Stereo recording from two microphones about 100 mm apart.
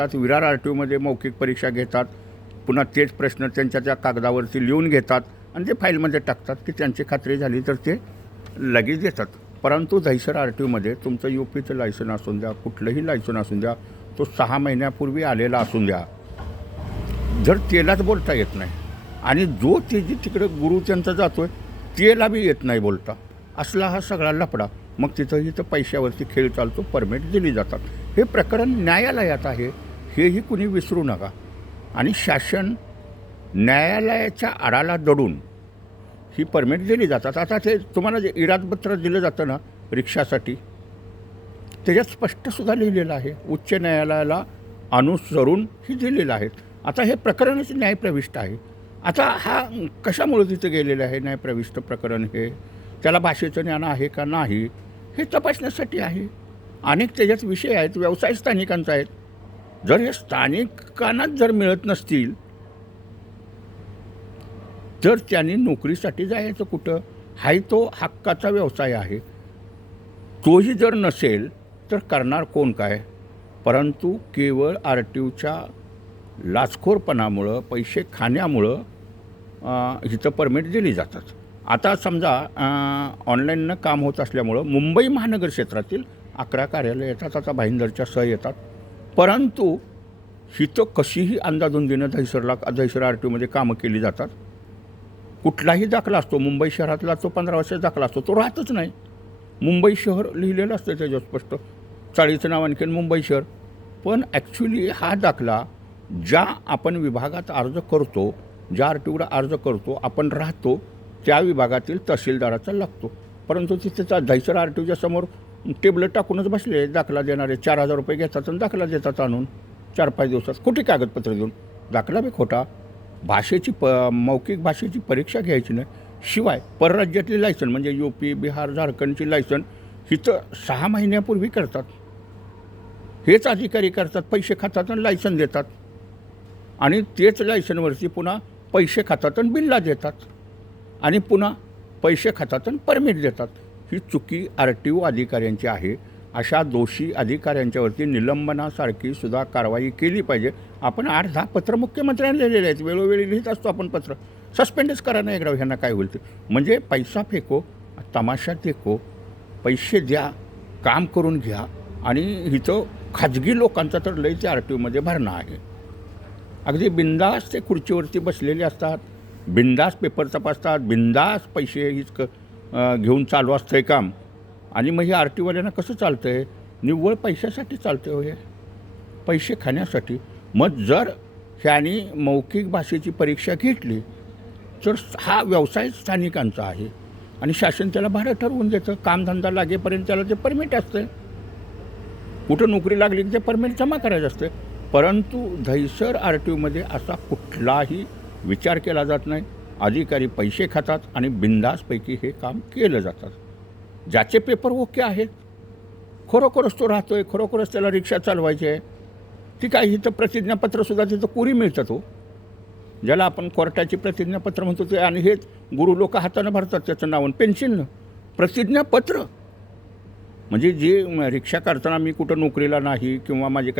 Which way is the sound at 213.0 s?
55° left (ahead or behind).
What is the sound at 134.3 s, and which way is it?
A man's voice, 60° left (ahead or behind).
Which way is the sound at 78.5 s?
65° left (ahead or behind).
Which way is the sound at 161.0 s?
60° left (ahead or behind).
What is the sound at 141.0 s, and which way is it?
A man's voice, 70° left (ahead or behind).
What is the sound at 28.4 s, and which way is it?
Speech, 40° left (ahead or behind).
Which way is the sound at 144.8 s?
55° left (ahead or behind).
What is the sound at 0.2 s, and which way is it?
A man's voice, 40° left (ahead or behind).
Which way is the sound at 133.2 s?
50° left (ahead or behind).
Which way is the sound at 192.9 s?
55° left (ahead or behind).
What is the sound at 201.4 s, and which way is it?
A man's voice, 75° left (ahead or behind).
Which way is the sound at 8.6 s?
25° left (ahead or behind).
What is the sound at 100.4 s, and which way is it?
A man's voice, 50° left (ahead or behind).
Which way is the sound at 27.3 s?
50° left (ahead or behind).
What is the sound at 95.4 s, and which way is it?
A man's voice, 55° left (ahead or behind).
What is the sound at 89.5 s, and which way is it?
A man's voice, 70° left (ahead or behind).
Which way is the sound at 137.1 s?
60° left (ahead or behind).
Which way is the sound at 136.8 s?
45° left (ahead or behind).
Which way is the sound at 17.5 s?
40° left (ahead or behind).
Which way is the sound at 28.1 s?
25° left (ahead or behind).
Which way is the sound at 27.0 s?
30° left (ahead or behind).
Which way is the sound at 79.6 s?
50° left (ahead or behind).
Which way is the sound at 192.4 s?
70° left (ahead or behind).